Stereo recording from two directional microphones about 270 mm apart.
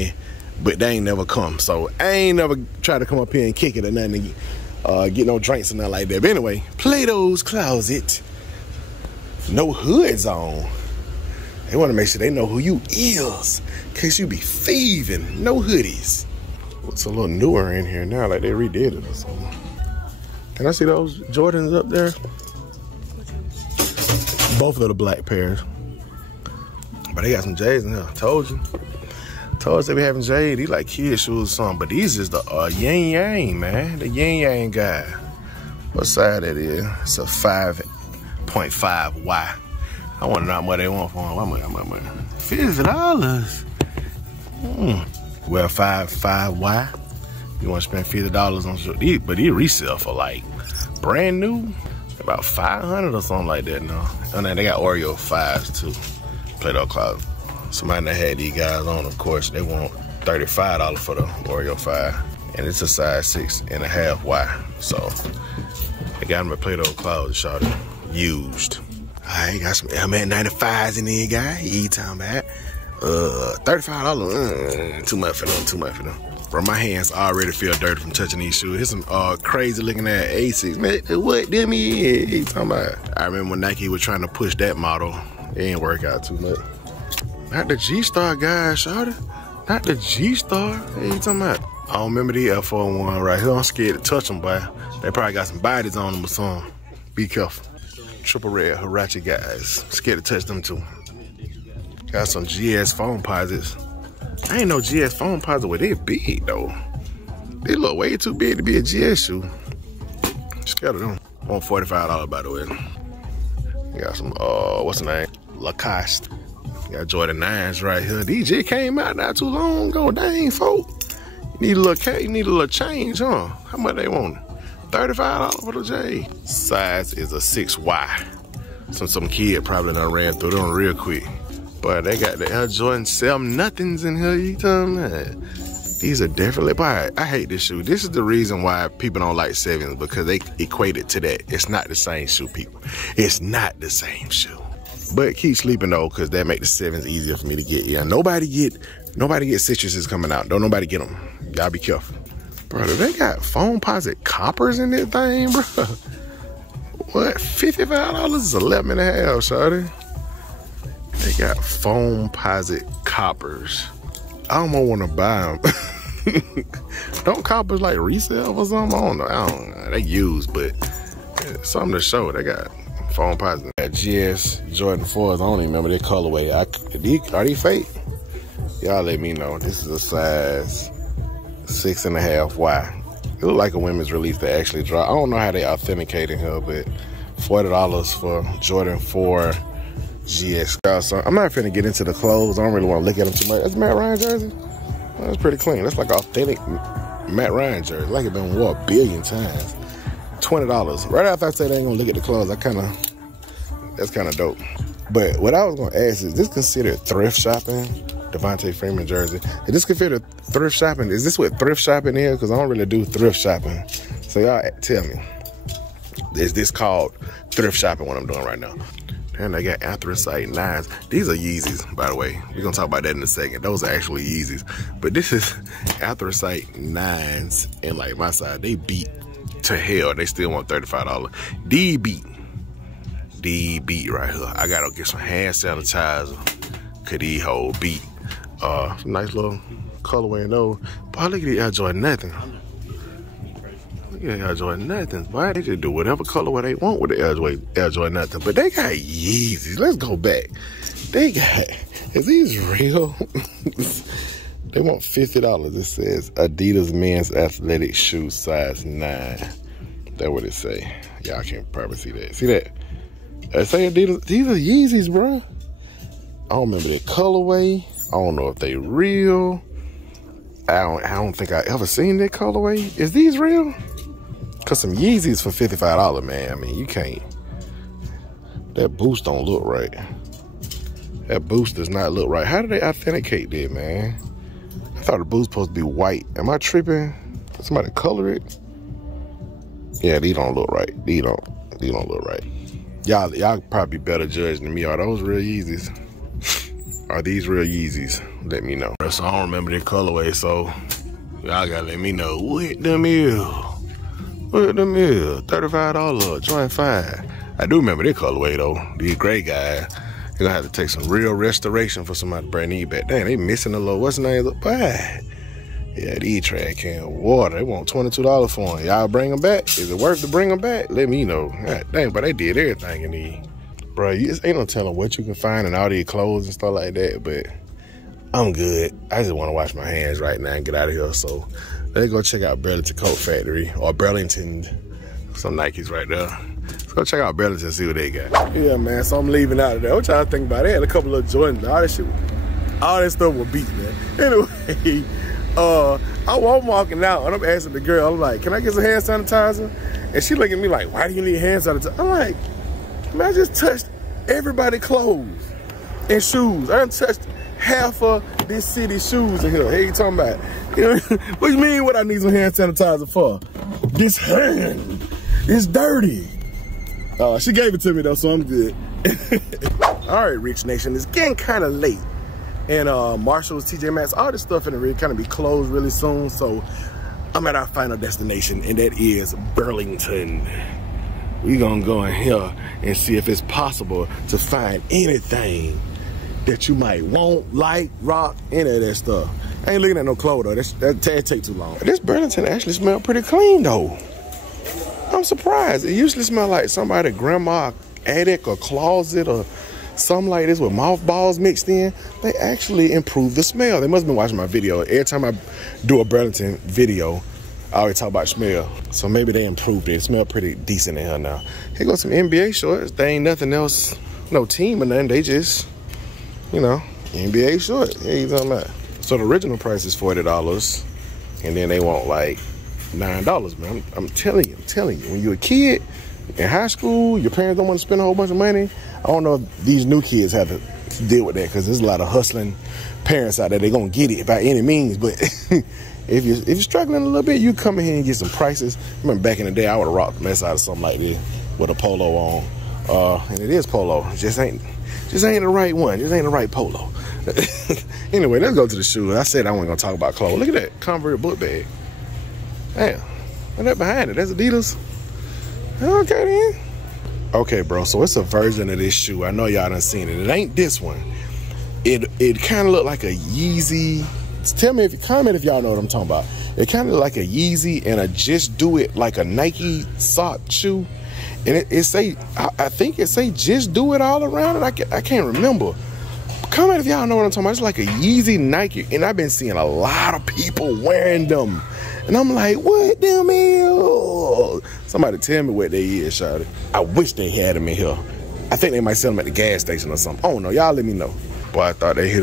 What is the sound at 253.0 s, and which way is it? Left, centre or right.
Speech, centre.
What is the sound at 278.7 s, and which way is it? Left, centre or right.
Speech, right.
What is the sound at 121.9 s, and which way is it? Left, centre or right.
Speech, centre.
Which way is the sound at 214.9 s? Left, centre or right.
Centre.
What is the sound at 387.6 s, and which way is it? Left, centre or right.
Speech, centre.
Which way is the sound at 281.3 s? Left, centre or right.
Centre.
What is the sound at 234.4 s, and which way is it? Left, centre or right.
Speech, centre.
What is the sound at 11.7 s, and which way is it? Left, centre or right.
Speech, centre.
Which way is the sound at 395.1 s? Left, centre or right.
Centre.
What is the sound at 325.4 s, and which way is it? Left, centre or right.
Speech, centre.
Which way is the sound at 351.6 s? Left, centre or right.
Centre.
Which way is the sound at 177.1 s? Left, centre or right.
Centre.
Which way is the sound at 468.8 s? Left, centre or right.
Centre.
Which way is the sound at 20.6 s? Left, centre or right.
Left.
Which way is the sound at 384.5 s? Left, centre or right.
Right.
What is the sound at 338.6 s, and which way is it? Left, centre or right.
Speech, left.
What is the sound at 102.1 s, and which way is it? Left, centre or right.
Speech, centre.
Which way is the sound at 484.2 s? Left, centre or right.
Centre.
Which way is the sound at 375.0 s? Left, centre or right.
Centre.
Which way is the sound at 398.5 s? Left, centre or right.
Centre.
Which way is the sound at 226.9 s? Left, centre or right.
Centre.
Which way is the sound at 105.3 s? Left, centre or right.
Centre.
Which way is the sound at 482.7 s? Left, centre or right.
Left.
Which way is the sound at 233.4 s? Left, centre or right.
Centre.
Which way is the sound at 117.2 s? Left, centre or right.
Centre.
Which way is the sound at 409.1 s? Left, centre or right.
Right.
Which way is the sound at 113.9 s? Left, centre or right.
Centre.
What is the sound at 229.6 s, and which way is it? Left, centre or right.
Speech, centre.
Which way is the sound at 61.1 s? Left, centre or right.
Centre.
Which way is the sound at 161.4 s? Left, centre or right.
Centre.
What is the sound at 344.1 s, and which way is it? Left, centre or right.
Speech, centre.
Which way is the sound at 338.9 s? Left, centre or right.
Centre.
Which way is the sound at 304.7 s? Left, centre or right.
Centre.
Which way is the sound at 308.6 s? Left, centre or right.
Left.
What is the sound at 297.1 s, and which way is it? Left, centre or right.
Speech, centre.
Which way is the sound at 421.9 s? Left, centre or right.
Centre.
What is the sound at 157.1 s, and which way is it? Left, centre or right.
Speech, centre.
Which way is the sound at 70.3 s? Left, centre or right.
Centre.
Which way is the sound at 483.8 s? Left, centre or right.
Left.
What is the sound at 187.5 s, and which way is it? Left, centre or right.
Speech, centre.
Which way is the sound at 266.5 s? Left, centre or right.
Right.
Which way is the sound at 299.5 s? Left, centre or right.
Left.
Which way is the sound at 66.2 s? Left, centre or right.
Centre.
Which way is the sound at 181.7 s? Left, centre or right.
Centre.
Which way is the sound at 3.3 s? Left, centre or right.
Centre.